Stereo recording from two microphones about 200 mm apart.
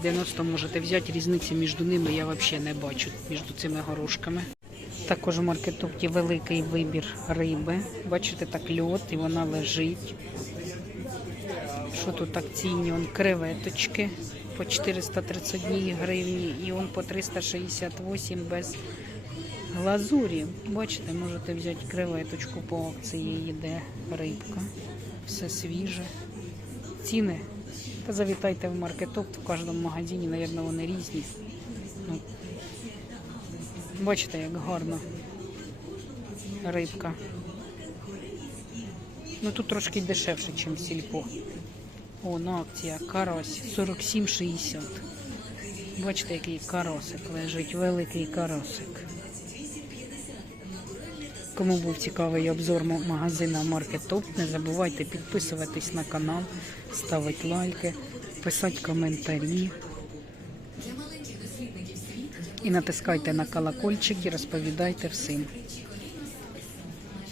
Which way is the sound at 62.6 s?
15° right (ahead or behind).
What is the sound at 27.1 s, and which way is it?
A woman's voice, 5° right (ahead or behind).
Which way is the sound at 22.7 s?
15° right (ahead or behind).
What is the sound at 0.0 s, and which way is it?
Speech, 5° right (ahead or behind).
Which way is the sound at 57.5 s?
20° right (ahead or behind).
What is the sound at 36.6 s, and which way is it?
A woman's voice, centre (ahead or behind).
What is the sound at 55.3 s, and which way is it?
Speech, 20° right (ahead or behind).